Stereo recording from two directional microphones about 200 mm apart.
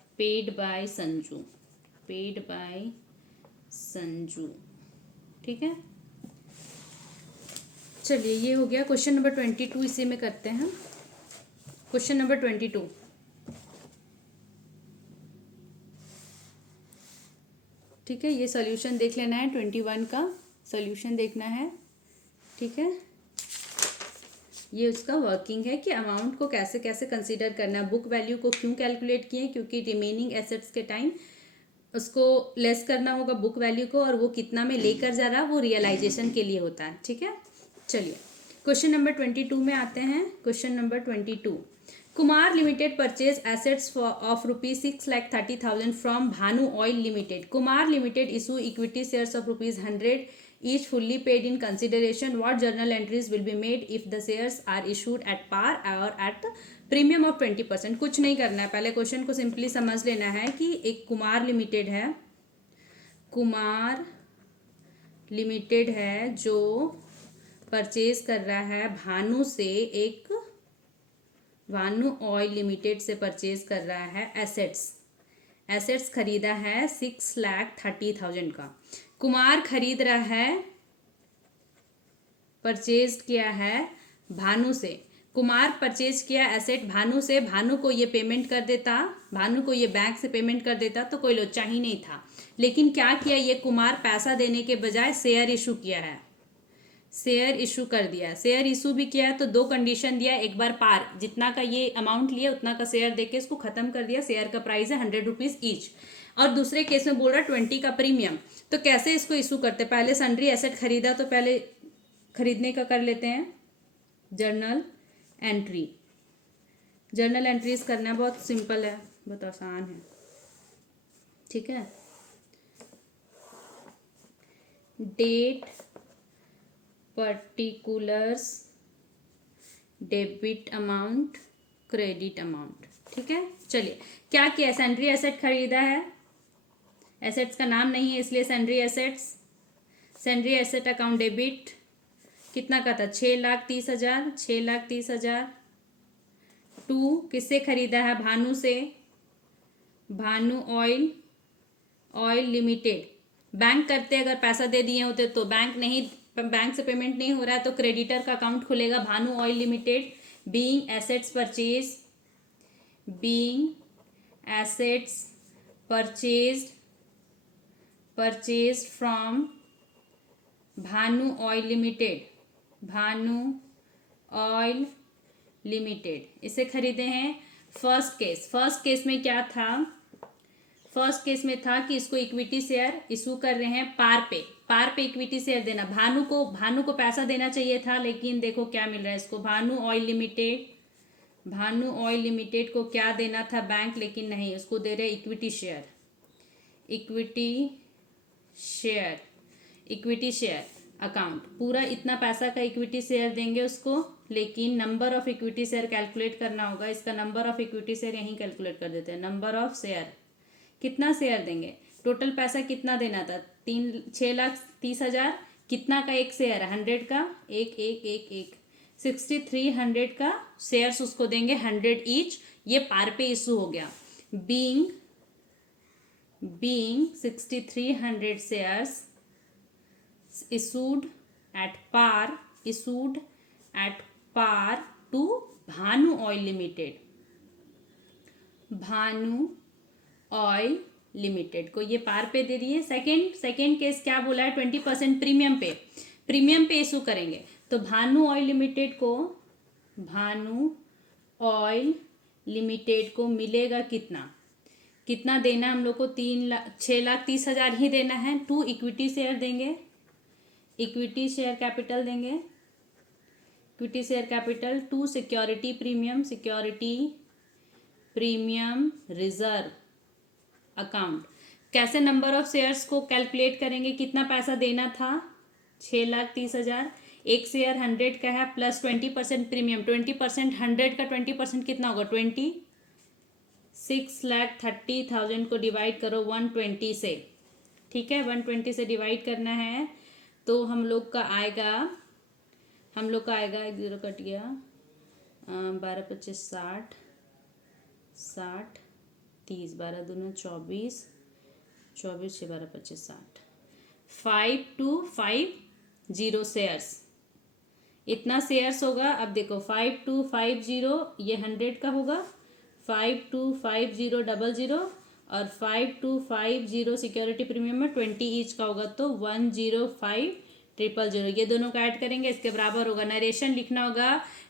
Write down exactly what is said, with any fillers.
Paid by Sanju, paid by Sanju, ठीक है। चलिए ये हो गया क्वेश्चन नंबर ट्वेंटी टू, इसी में करते हैं क्वेश्चन नंबर ट्वेंटी टू। ठीक है, ये सॉल्यूशन देख लेना है, ट्वेंटी वन का सॉल्यूशन देखना है, ठीक है। ये उसका वर्किंग है कि अमाउंट को कैसे कैसे कंसीडर करना है। बुक वैल्यू को क्यों कैलकुलेट किए, क्योंकि रिमेनिंग एसेट्स के टाइम उसको लेस करना होगा बुक वैल्यू को, और वो कितना में लेकर जा रहा वो रियलाइजेशन के लिए होता है, ठीक है। चलिए क्वेश्चन नंबर ट्वेंटी टू में आते हैं। Question number twenty two, Kumar limited purchase assets of rupees six lakh thirty thousand from Bhanu oil limited. Kumar limited issue equity shares of rupees hundred each fully paid in consideration. What journal entries will be made if the shares are issued at par or at premium of twenty percent? कुछ नहीं करना है, पहले question को simply समझ लेना है कि एक कुमार लिमिटेड है, कुमार लिमिटेड है जो परचेज कर रहा है भानु से, एक भानु ऑयल लिमिटेड से परचेज कर रहा है एसेट्स, एसेट्स खरीदा है सिक्स लाख थर्टी थाउजेंड का। कुमार खरीद रहा है, परचेज किया है भानु से, कुमार परचेज किया एसेट भानु से, भानु को ये पेमेंट कर देता, भानु को ये बैंक से पेमेंट कर देता तो कोई लोचा ही नहीं था। लेकिन क्या किया ये कुमार, पैसा देने के बजाय शेयर इशू किया है, शेयर इशू कर दिया। शेयर इशू भी किया है तो दो कंडीशन दिया, एक बार पार, जितना का ये अमाउंट लिया उतना का शेयर देके इसको खत्म कर दिया, शेयर का प्राइस है हंड्रेड रुपीज ईच, और दूसरे केस में बोल रहा ट्वेंटी का प्रीमियम। तो कैसे इसको इशू करते, पहले सन्ड्री एसेट खरीदा तो पहले खरीदने का कर लेते हैं जर्नल एंट्री। जर्नल एंट्रीज करना बहुत सिंपल है, बहुत आसान है, ठीक है। Date particulars debit amount credit amount, ठीक है। चलिए क्या किया, सन्ड्री एसेट खरीदा है, एसेट्स का नाम नहीं है इसलिए sundry assets, sundry asset account debit कितना का था, छः लाख तीस हजार, छः लाख तीस हजार। टू किससे खरीदा है, भानु से, Bhanu oil oil limited. Bank करते अगर पैसा दे दिए होते तो बैंक नहीं, बैंक से पेमेंट नहीं हो रहा है तो क्रेडिटर का अकाउंट खुलेगा Bhanu oil limited, being assets purchase, being assets purchased purchased from Bhanu oil limited, Bhanu oil limited, इसे खरीदे हैं। फर्स्ट केस, फर्स्ट केस में क्या था, फर्स्ट केस में था कि इसको इक्विटी शेयर इशू कर रहे हैं पार पे, पार पे इक्विटी शेयर देना, भानु को भानु को पैसा देना चाहिए था, लेकिन देखो क्या मिल रहा है इसको, Bhanu oil limited, Bhanu oil limited को क्या देना था बैंक, लेकिन नहीं, उसको दे रहे equity share, equity share, equity share account, पूरा इतना पैसा का इक्विटी शेयर देंगे उसको, लेकिन number of equity share calculate करना होगा। इसका नंबर ऑफ इक्विटी शेयर यहीं कैलकुलेट कर देते हैं, नंबर ऑफ शेयर, कितना शेयर देंगे, टोटल पैसा कितना देना था, तीन छः लाख तीस हज़ार, कितना का एक शेयर, हंड्रेड का, एक एक एक एक सिक्सटी थ्री हंड्रेड का शेयर्स उसको देंगे, हंड्रेड ईच, ये पार पे इशू हो गया। Being being sixty three hundred shares issued at par, issued at par to Bhanu Oil Limited, Bhanu oil limited को ये पार पे दे दिए। सेकेंड सेकेंड केस क्या बोला है, ट्वेंटी परसेंट प्रीमियम पे, प्रीमियम पे इशू करेंगे, तो भानु ऑयल लिमिटेड को, भानु ऑयल लिमिटेड को मिलेगा कितना, कितना देना हम लोग को, तीन लाख छः लाख तीस हज़ार ही देना है। टू इक्विटी शेयर देंगे, इक्विटी शेयर कैपिटल देंगे, equity share capital, to security premium, security premium reserve account. कैसे नंबर ऑफ शेयर्स को कैलकुलेट करेंगे, कितना पैसा देना था, छः लाख तीस हज़ार, एक शेयर हंड्रेड का है, plus twenty percent premium, twenty percent hundred का ट्वेंटी परसेंट कितना होगा, twenty, six lakh thirty thousand को डिवाइड करो वन ट्वेंटी से, ठीक है, वन ट्वेंटी से डिवाइड करना है, तो हम लोग का आएगा, हम लोग का आएगा, एक जीरो कट गया, बारह पच्चीस साठ, साठ तीस, बारह दूना चौबीस, चौबीस छः बारह पच्चीस साठ, five to five zero shares, इतना शेयर्स होगा। अब देखो फाइव टू फाइव जीरो, ये हंड्रेड का होगा, five to five zero double zero, और five to five zero security premium में ट्वेंटी ईच का होगा, तो one zero five triple zero, ये दोनों का ऐड करेंगे, इसके बराबर होगा। नरेशन लिखना होगा,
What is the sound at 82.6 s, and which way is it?
Speech, 50° left (ahead or behind).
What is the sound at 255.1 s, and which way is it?
A woman's voice, 35° left (ahead or behind).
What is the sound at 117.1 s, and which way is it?
Speech, 45° left (ahead or behind).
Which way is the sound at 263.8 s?
30° left (ahead or behind).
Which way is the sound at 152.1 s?
45° left (ahead or behind).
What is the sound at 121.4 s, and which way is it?
A woman's voice, 45° left (ahead or behind).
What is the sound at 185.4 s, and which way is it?
A woman's voice, 45° left (ahead or behind).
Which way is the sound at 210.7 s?
35° left (ahead or behind).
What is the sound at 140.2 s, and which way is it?
A woman's voice, 45° left (ahead or behind).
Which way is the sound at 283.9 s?
35° left (ahead or behind).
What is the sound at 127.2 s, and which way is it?
Speech, 45° left (ahead or behind).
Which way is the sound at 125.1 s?
45° left (ahead or behind).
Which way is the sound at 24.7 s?
45° left (ahead or behind).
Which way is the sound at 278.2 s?
35° left (ahead or behind).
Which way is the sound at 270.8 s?
35° left (ahead or behind).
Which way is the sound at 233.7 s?
45° left (ahead or behind).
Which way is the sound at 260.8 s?
30° left (ahead or behind).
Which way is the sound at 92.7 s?
45° left (ahead or behind).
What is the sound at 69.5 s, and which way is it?
Speech, 45° left (ahead or behind).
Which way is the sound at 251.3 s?
35° left (ahead or behind).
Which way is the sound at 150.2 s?
45° left (ahead or behind).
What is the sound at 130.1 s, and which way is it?
Speech, 50° left (ahead or behind).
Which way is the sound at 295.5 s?
35° left (ahead or behind).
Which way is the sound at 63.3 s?
50° left (ahead or behind).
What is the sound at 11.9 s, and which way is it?
A woman's voice, 50° left (ahead or behind).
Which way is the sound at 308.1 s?
35° left (ahead or behind).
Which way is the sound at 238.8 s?
40° left (ahead or behind).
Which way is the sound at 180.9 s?
40° left (ahead or behind).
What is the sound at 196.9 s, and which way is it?
A woman's voice, 45° left (ahead or behind).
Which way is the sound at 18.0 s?
40° left (ahead or behind).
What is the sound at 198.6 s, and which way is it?
A woman's voice, 45° left (ahead or behind).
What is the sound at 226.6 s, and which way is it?
A woman's voice, 40° left (ahead or behind).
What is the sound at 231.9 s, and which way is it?
Speech, 40° left (ahead or behind).